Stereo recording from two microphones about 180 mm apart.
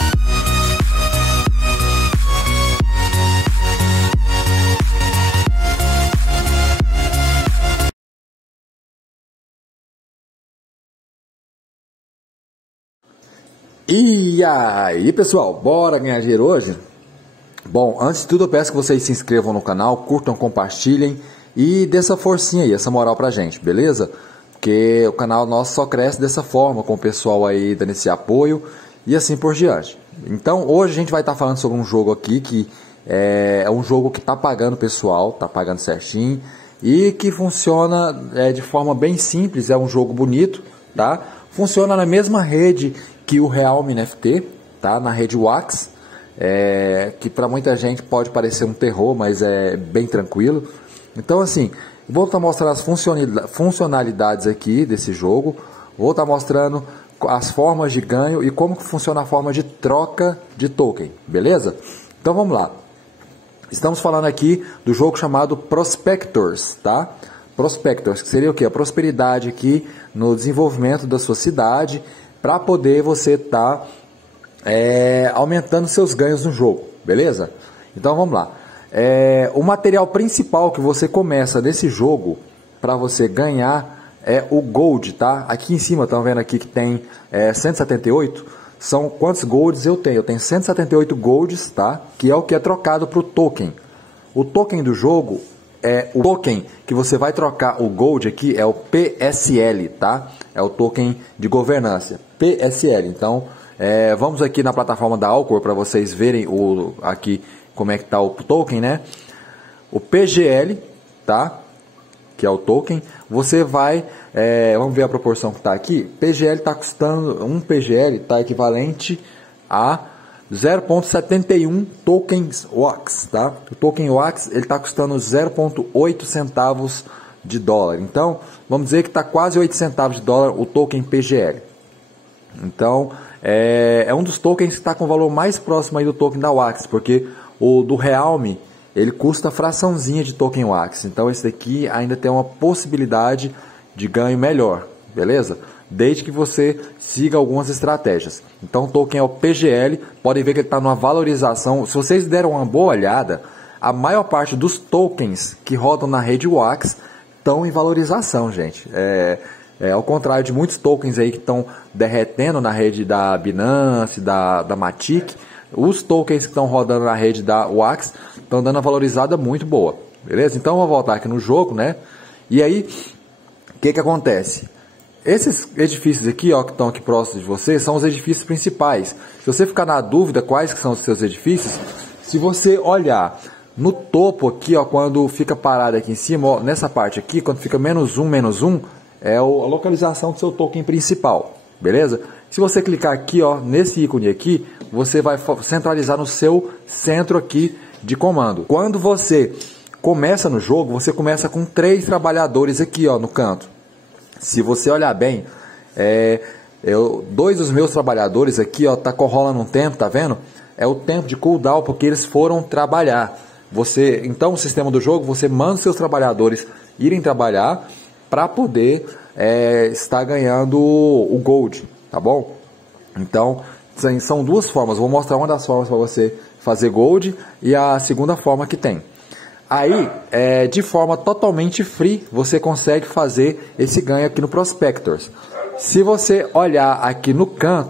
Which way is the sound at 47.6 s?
25° left (ahead or behind).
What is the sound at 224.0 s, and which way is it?
Speech, 15° left (ahead or behind).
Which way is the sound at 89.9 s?
35° left (ahead or behind).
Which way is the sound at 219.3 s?
20° left (ahead or behind).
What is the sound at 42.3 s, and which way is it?
Speech, 20° left (ahead or behind).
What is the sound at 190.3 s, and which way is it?
Speech, 25° left (ahead or behind).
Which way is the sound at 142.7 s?
15° left (ahead or behind).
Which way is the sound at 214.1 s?
Centre (ahead or behind).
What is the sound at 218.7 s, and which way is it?
Speech, 35° left (ahead or behind).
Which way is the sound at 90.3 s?
20° left (ahead or behind).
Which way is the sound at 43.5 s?
25° left (ahead or behind).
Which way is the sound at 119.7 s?
15° left (ahead or behind).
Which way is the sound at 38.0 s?
30° left (ahead or behind).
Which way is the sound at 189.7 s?
30° left (ahead or behind).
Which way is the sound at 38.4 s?
15° left (ahead or behind).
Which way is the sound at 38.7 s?
5° left (ahead or behind).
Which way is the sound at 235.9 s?
5° left (ahead or behind).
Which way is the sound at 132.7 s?
15° left (ahead or behind).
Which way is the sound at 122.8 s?
35° left (ahead or behind).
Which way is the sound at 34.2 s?
30° left (ahead or behind).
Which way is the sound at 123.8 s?
15° left (ahead or behind).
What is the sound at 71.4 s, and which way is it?
A man's voice, 25° left (ahead or behind).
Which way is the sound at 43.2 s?
45° left (ahead or behind).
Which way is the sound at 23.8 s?
20° left (ahead or behind).